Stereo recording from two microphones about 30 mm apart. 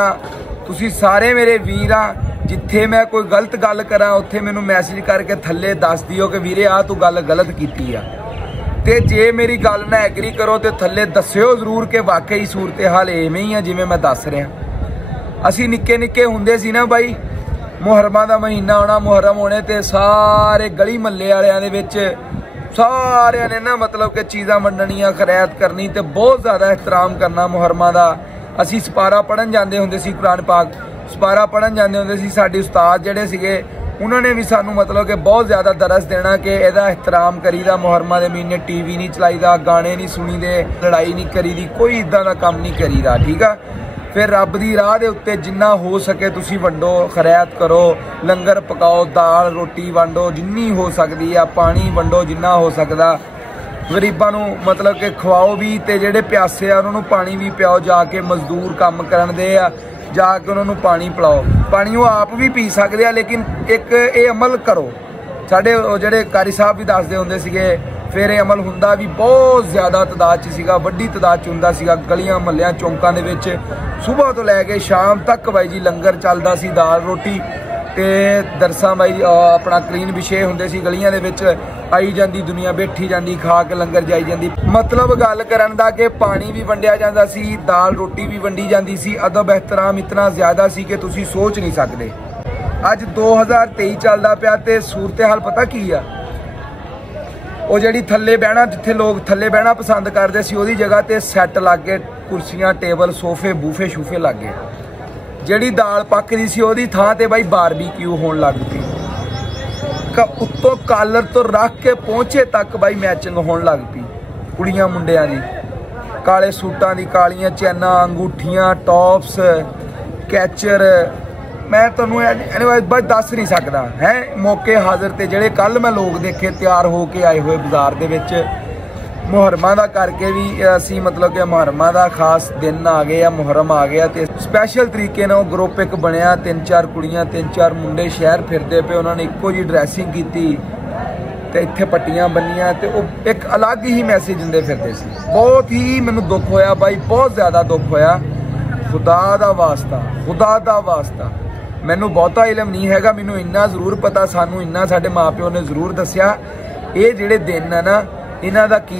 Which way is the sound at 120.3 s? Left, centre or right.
Right.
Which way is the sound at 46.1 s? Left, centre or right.
Right.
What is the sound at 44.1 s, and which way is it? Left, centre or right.
A man's voice, right.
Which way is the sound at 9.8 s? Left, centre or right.
Left.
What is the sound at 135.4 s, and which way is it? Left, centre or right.
Speech, right.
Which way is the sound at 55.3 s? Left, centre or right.
Right.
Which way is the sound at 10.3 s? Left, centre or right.
Right.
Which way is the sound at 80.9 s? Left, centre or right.
Right.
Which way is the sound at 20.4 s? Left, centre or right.
Right.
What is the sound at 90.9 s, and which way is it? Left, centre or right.
Speech, right.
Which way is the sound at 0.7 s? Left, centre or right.
Centre.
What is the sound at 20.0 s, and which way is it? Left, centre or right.
Music, centre.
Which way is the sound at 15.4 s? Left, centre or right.
Right.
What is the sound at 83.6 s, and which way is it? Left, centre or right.
A man's voice, right.